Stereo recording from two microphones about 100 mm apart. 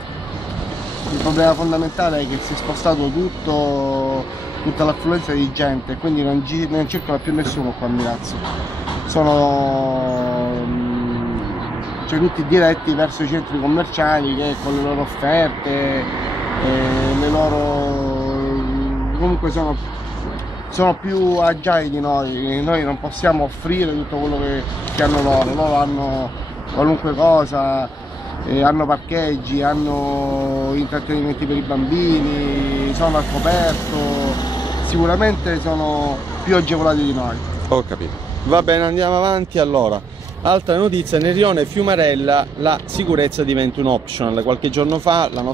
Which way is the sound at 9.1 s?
30° left (ahead or behind).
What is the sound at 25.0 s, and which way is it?
Speech, 15° left (ahead or behind).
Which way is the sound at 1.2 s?
25° left (ahead or behind).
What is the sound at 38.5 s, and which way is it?
Speech, 45° right (ahead or behind).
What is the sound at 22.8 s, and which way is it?
Speech, 15° left (ahead or behind).